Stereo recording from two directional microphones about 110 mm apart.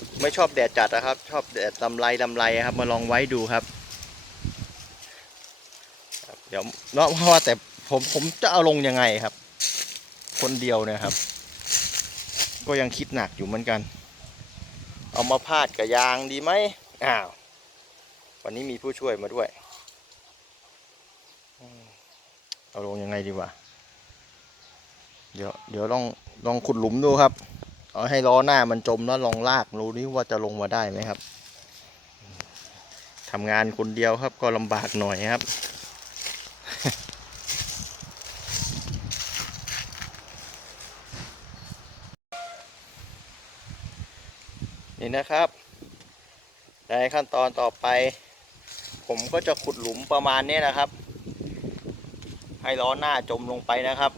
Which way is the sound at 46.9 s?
Centre (ahead or behind).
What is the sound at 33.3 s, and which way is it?
Speech, 5° right (ahead or behind).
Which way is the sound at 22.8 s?
5° left (ahead or behind).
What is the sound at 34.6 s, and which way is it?
Speech, 20° left (ahead or behind).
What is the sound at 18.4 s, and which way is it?
Speech, 10° left (ahead or behind).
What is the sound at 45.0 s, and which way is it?
Speech, centre (ahead or behind).